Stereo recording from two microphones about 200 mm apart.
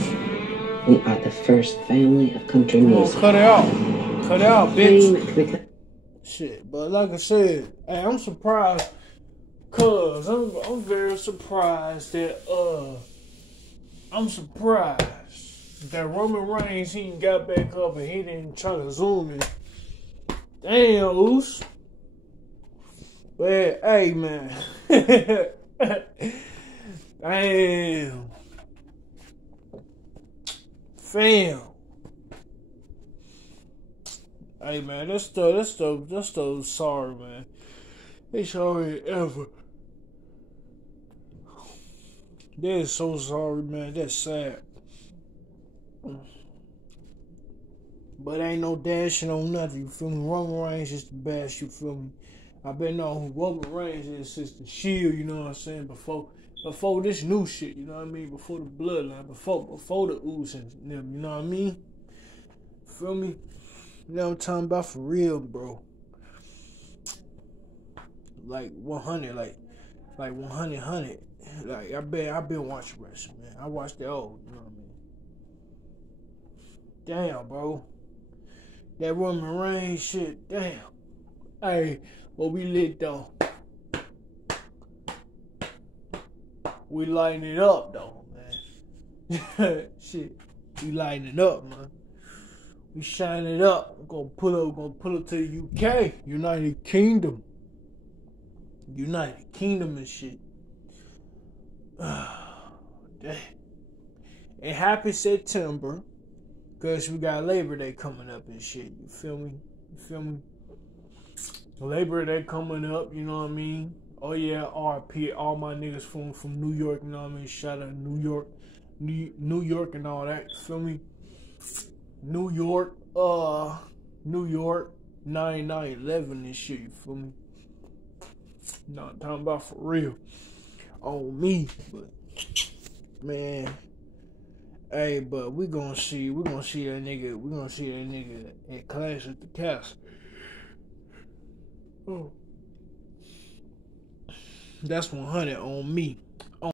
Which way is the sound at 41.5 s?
10° left (ahead or behind).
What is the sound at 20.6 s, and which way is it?
A man's voice, 20° left (ahead or behind).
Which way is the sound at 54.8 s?
45° left (ahead or behind).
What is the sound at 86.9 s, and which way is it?
Speech, 15° left (ahead or behind).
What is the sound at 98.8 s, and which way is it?
Speech, 5° left (ahead or behind).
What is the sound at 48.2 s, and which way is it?
Speech, 15° left (ahead or behind).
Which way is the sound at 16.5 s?
20° left (ahead or behind).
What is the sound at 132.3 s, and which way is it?
Rodents, 35° left (ahead or behind).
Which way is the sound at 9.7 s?
25° left (ahead or behind).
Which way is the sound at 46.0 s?
10° left (ahead or behind).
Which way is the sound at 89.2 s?
20° left (ahead or behind).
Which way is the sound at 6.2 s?
15° left (ahead or behind).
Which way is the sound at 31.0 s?
15° left (ahead or behind).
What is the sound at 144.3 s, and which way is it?
Speech, 5° left (ahead or behind).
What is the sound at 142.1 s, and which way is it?
Speech, 15° left (ahead or behind).